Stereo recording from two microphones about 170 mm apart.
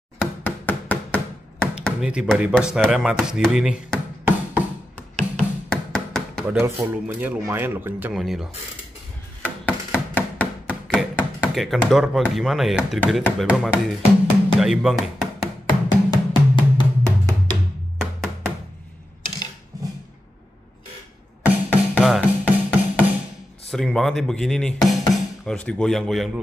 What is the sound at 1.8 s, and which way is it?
Speech, 5° right (ahead or behind).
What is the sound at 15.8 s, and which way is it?
Music, 25° left (ahead or behind).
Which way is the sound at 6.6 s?
10° right (ahead or behind).